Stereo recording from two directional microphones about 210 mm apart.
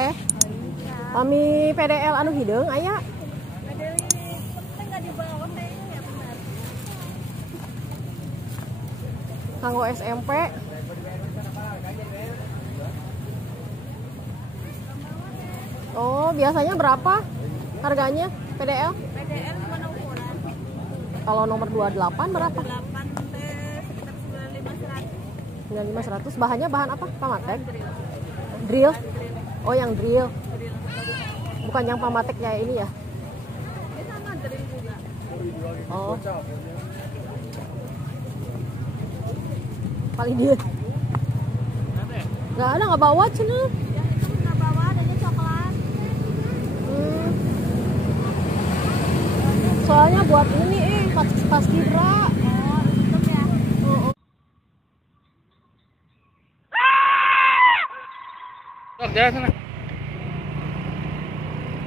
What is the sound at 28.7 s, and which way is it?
Speech, 15° right (ahead or behind).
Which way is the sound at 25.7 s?
15° right (ahead or behind).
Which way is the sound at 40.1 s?
15° right (ahead or behind).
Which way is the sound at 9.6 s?
15° right (ahead or behind).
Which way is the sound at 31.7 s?
15° right (ahead or behind).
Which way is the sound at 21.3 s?
20° right (ahead or behind).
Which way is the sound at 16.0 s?
15° right (ahead or behind).